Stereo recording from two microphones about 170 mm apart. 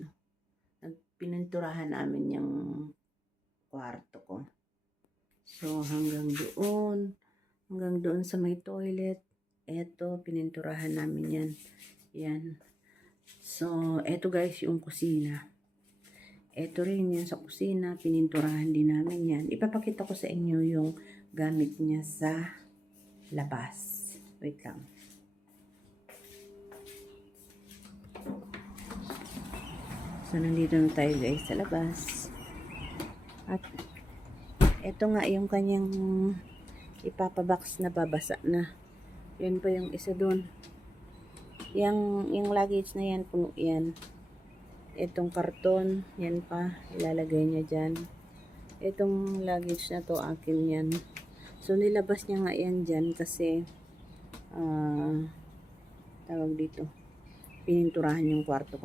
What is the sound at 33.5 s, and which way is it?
Speech, 15° left (ahead or behind).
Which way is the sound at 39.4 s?
Centre (ahead or behind).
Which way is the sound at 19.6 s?
5° right (ahead or behind).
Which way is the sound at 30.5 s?
5° left (ahead or behind).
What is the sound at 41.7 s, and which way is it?
Speech, 10° right (ahead or behind).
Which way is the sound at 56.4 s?
5° right (ahead or behind).